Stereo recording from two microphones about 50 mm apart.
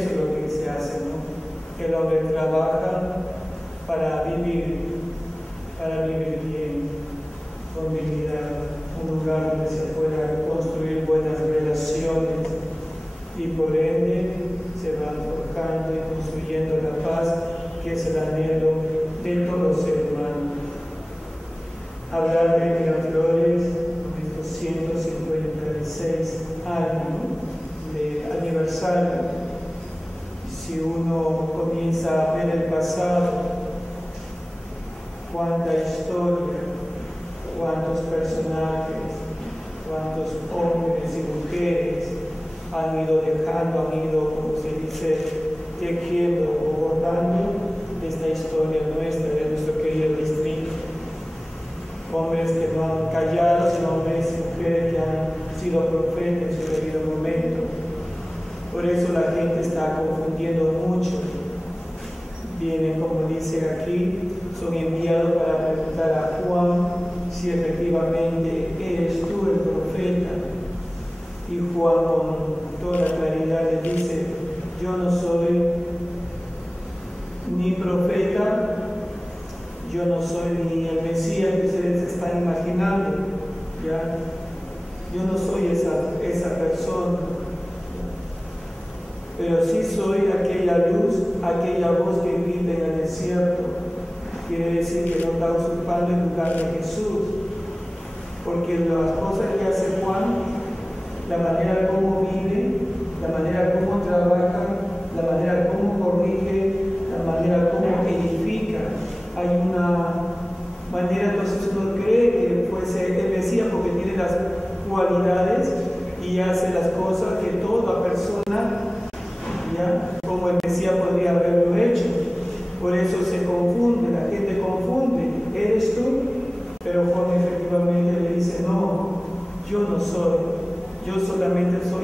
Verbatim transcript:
Eso es lo que se hace, ¿no? Que el hombre trabaja para vivir, para vivir bien, con dignidad, un lugar donde se pueda construir buenas relaciones y por ende se va forjando y construyendo la paz, que es el anhelo de todo ser humano. Hablar de Miraflores en estos ciento cincuenta y seis años de aniversario, si uno comienza a ver el pasado, cuánta historia, cuántos personajes, cuántos hombres y mujeres han ido dejando, han ido, como se dice, tejiendo o bordando esta historia nuestra, de nuestro querido distrito. Hombres que no han callado, sino hombres y mujeres que han sido profetas en su debido momento. Por eso la gente está confundiendo mucho. Vienen, como dice aquí, son enviados para preguntar a Juan si efectivamente eres tú el profeta. Y Juan con toda claridad le dice, yo no soy ni profeta, yo no soy ni el Mesías que ustedes están imaginando, ¿ya? Yo no soy esa, esa persona, pero sí soy aquella luz, aquella voz que grita en el desierto. Quiere decir que no está usurpando el lugar de Jesús, porque las cosas que hace Juan, la manera como vive, la manera como trabaja, la manera como corrige, la manera como edifica, hay una manera, entonces uno cree que fuese el Mesías porque tiene las cualidades y hace las cosas que toda persona, ¿ya?, como el Mesías podría haberlo hecho. Por eso se confunde, la gente confunde, ¿eres tú? Pero Juan efectivamente le dice, no, yo no soy, yo solamente soy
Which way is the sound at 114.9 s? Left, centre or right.
Centre.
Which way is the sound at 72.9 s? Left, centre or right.
Left.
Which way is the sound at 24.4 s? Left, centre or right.
Centre.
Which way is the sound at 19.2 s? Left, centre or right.
Centre.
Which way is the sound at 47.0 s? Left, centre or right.
Centre.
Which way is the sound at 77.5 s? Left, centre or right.
Centre.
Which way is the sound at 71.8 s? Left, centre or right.
Centre.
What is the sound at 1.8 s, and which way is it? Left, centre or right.
A man's voice, centre.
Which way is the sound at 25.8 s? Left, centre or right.
Centre.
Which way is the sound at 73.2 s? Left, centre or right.
Centre.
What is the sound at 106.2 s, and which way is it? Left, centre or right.
A man's voice, centre.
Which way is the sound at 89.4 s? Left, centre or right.
Centre.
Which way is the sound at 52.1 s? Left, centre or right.
Centre.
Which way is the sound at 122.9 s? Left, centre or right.
Centre.